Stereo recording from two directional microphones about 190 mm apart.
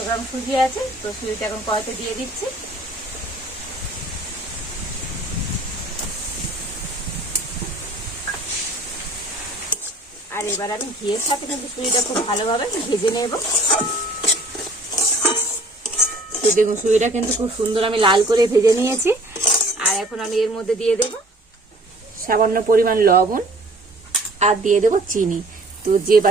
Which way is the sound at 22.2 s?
50° right (ahead or behind).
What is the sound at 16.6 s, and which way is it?
A woman's voice, 40° right (ahead or behind).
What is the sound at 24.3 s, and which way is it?
A woman's voice, 40° right (ahead or behind).